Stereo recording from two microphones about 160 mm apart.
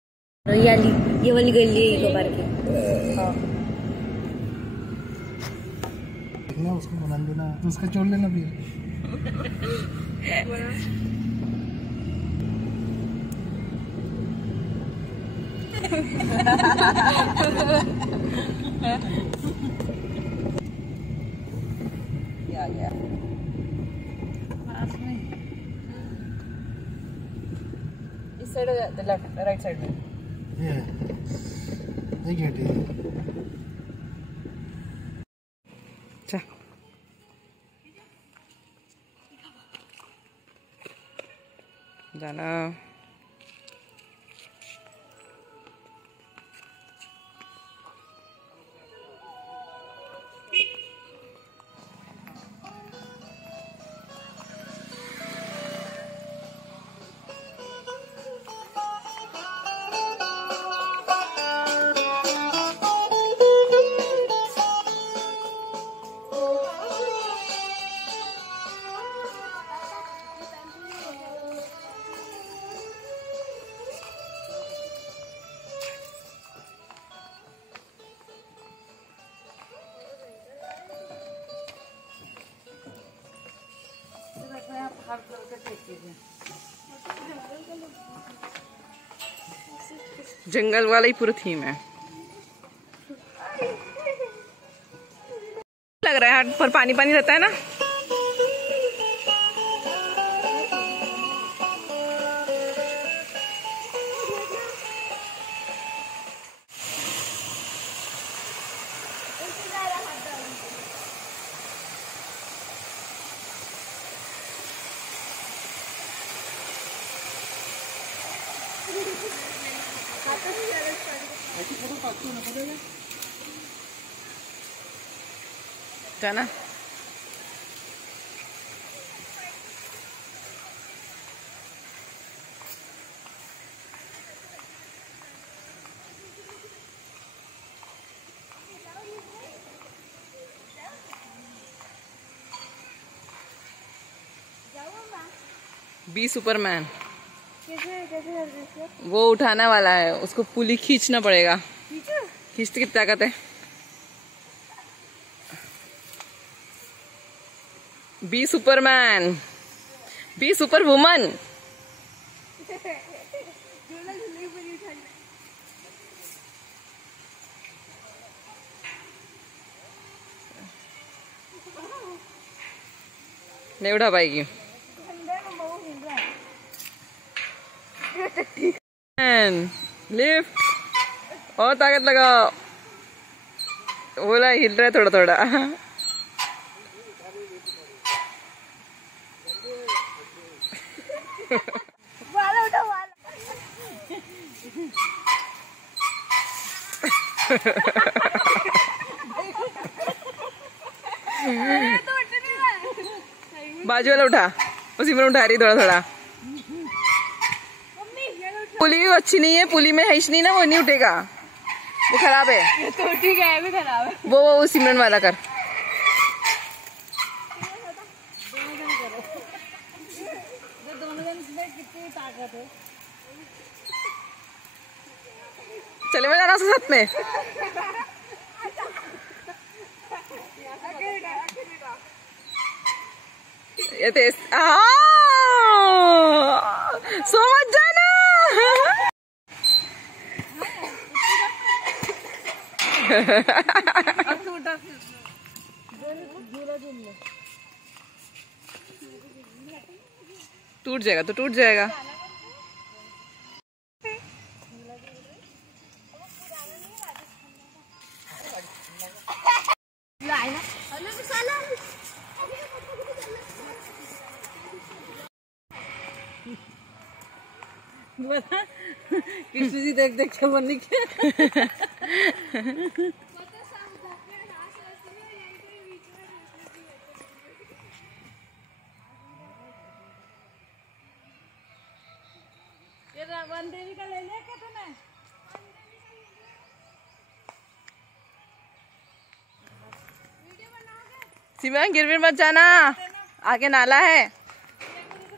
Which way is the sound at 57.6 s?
Centre (ahead or behind).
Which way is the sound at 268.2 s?
65° right (ahead or behind).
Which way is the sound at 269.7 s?
70° right (ahead or behind).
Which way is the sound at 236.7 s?
Centre (ahead or behind).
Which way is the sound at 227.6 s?
5° left (ahead or behind).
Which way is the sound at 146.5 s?
10° left (ahead or behind).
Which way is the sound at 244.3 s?
Centre (ahead or behind).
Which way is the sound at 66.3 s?
Centre (ahead or behind).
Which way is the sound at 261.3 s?
Centre (ahead or behind).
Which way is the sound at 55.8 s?
Centre (ahead or behind).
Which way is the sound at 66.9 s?
40° left (ahead or behind).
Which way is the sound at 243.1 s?
5° left (ahead or behind).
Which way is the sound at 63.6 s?
50° right (ahead or behind).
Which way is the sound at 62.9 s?
25° right (ahead or behind).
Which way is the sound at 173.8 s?
5° left (ahead or behind).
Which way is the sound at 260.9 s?
10° left (ahead or behind).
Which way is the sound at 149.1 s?
10° left (ahead or behind).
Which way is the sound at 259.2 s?
35° right (ahead or behind).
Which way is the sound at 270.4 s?
65° right (ahead or behind).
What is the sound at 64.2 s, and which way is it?
Music, 25° right (ahead or behind).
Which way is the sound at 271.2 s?
5° right (ahead or behind).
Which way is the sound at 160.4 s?
10° left (ahead or behind).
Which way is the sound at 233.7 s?
10° left (ahead or behind).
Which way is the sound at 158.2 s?
10° left (ahead or behind).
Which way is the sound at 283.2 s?
5° right (ahead or behind).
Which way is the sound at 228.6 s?
Centre (ahead or behind).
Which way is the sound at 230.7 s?
5° left (ahead or behind).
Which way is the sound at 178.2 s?
Centre (ahead or behind).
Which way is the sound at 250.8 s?
Centre (ahead or behind).